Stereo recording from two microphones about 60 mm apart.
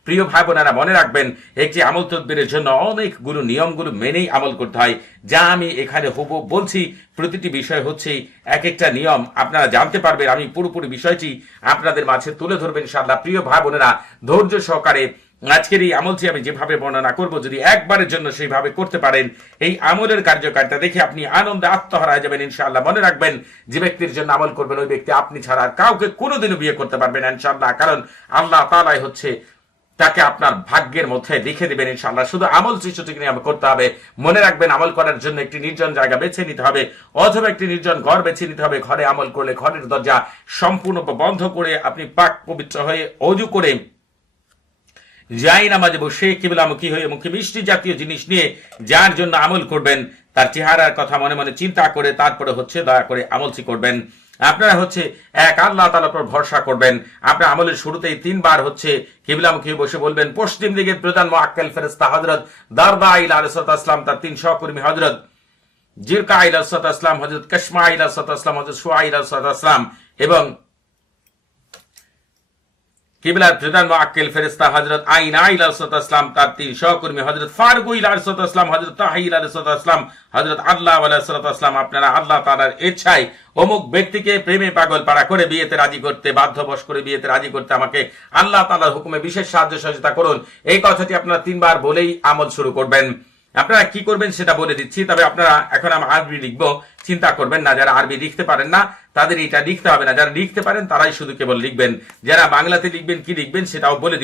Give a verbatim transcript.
প্রিয় ভাই বোনেরা, মনে রাখবেন একটি আমল তদবিরের জন্য অনেকগুলো নিয়মগুলো মেনেই আমল করতে হয়, যা আমি এখানে হবো বলছি। প্রতিটি বিষয় হচ্ছে এক একটা নিয়ম, আপনারা জানতে পারবেন। আমি পুরোপুরি বিষয়টি আপনাদের মাঝে তুলে ধরবেন ইনশাআল্লাহ। প্রিয় ভাই বোনেরা, ধৈর্য সহকারে আজকের এই আমলটি আমি যেভাবে বর্ণনা করব, যদি একবারের জন্য সেইভাবে করতে পারেন, এই আমলের কার্যকারিতা দেখে আপনি আনন্দে আত্মহারা হয়ে যাবেন ইনশাআল্লাহ। মনে রাখবেন, যে ব্যক্তির জন্য আমল করবেন ওই ব্যক্তি আপনি ছাড়া আর কাউকে কোনোদিনও বিয়ে করতে পারবেন না ইনশাআল্লাহ, কারণ আল্লাহ তাআলাই হচ্ছে তাকে আপনার ভাগ্যের মধ্যে লিখে দিবেন ইনশাআল্লাহ। শুধু আমল সৃষ্টি নিয়ে করতে হবে। মনে রাখবেন, আমল করার জন্য একটি নির্জন জায়গা বেছে নিতে হবে, অথবা একটি নির্জন ঘর বেছে নিতে হবে। ঘরে আমল করলে ঘরের দরজা সম্পূর্ণ বন্ধ করে আপনি পাক পবিত্র হয়ে ওযু করে যাই নামাজে বসে কিবলামুখী হয়ে মুখে মিষ্টি জাতীয় জিনিস নিয়ে যার জন্য আমল করবেন তার চেহারার কথা মনে মনে চিন্তা করে তারপরে হচ্ছে দয়া করে আমলটি করবেন। আপনারা হচ্ছে এক আল্লাহ তাআলার উপর ভরসা করবেন। আপনার আমলের শুরুতেই তিনবার হচ্ছে কিবলামুখী বসে বলবেন, পশ্চিম দিকের প্রধান মুআক্কেল ফেরেশতা হযরত দারদা আলাইহিস সালাম, তার তিন সহকর্মী হযরত জিরকা আলাইহিস সালাম, হযরত কাশমা আলাইহিস সালাম, হযরত শুআ আলাইহিস সালাম এবং কিবলার প্রধান মুআক্কেল ফেরেশতা হযরত আইনা আলাইহিস সালাম, তার তিন সহকর্মী হযরত ফারুক আলাইহিস সালাম, হযরত তাহির আলাইহিস সালাম, হযরত আল্লাহ আলাইহিস সালাম। আপনারা আল্লাহ তাআলার ইচ্ছায় অমুক ব্যক্তিকে প্রেমে পাগল পাড়া করে বিয়েতে রাজি করতে, বাধ্যবশ করে বিয়েতে রাজি করতে আমাকে আল্লাহ তাআলার হুকুমে বিশেষ সাহায্য সহযোগিতা করুন, এই কথাটি আপনারা তিনবার বলেই আমল শুরু করবেন। আপনারা কি করবেন সেটা বলে দিচ্ছি, তবে আপনারা এখন আমি আরবি লিখবো, চিন্তা করবেন না। যারা আরবি লিখতে পারেন না তাদের এটা লিখতে হবে না, যারা লিখতে পারেন তারাই শুধু কেবল লিখবেন। যারা বাংলাতে লিখবেন কি লিখবেন সেটাও বলে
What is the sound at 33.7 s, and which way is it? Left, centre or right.
A man's voice, left.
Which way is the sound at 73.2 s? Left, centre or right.
Centre.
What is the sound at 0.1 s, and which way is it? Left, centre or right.
Speech, left.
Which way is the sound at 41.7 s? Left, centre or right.
Left.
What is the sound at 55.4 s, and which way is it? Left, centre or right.
A man's voice, centre.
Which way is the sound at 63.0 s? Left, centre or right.
Centre.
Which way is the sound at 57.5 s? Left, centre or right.
Left.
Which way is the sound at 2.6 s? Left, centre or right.
Left.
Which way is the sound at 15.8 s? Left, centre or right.
Left.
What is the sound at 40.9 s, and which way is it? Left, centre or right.
A man's voice, left.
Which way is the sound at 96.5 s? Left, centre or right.
Left.